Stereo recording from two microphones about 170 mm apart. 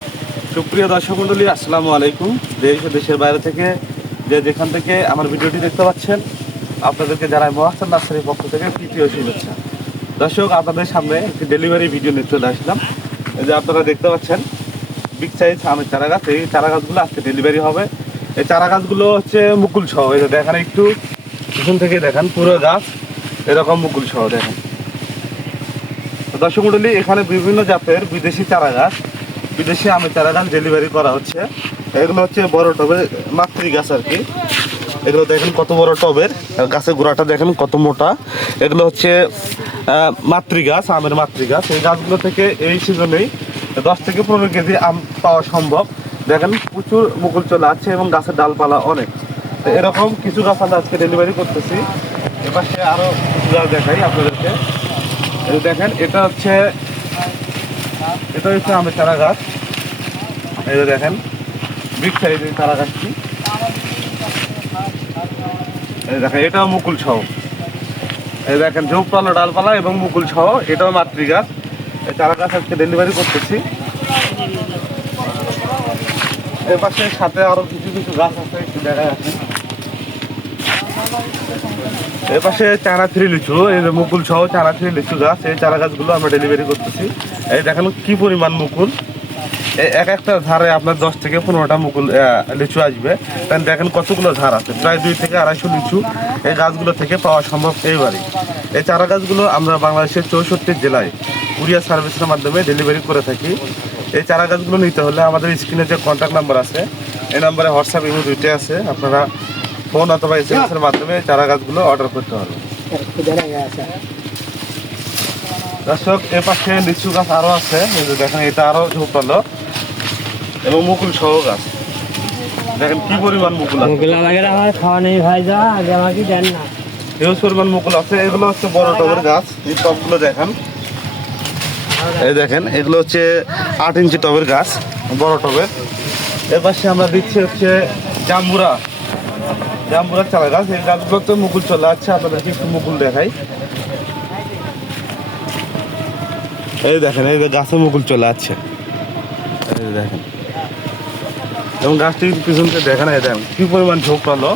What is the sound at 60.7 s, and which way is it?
Speech, 5° left (ahead or behind).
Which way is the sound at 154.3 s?
20° left (ahead or behind).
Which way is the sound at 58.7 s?
5° left (ahead or behind).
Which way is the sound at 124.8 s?
40° left (ahead or behind).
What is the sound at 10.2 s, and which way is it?
Speech, 25° left (ahead or behind).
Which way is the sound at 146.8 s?
35° left (ahead or behind).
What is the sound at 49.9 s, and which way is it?
Speech, 15° left (ahead or behind).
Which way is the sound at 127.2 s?
15° left (ahead or behind).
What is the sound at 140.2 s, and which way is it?
Speech, 15° left (ahead or behind).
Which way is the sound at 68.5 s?
5° left (ahead or behind).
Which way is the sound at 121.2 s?
10° left (ahead or behind).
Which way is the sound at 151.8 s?
15° left (ahead or behind).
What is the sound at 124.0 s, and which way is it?
Speech, 65° left (ahead or behind).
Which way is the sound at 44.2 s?
15° left (ahead or behind).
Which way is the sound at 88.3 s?
5° left (ahead or behind).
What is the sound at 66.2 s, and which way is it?
Speech, centre (ahead or behind).